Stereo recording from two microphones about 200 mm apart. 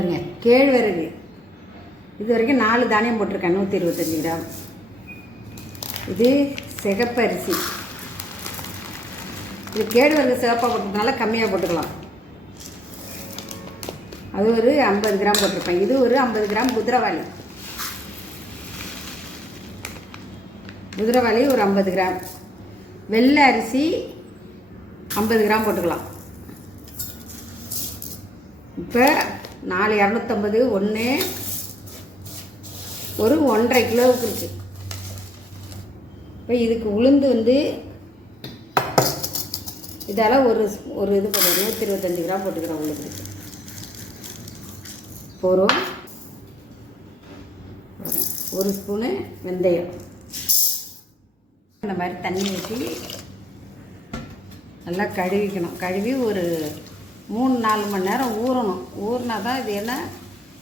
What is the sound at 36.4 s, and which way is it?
A woman's voice, 35° left (ahead or behind).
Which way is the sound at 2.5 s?
10° left (ahead or behind).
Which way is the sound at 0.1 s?
15° right (ahead or behind).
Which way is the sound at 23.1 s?
5° left (ahead or behind).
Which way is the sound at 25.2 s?
5° left (ahead or behind).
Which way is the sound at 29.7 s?
5° left (ahead or behind).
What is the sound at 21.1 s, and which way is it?
A woman's voice, 5° left (ahead or behind).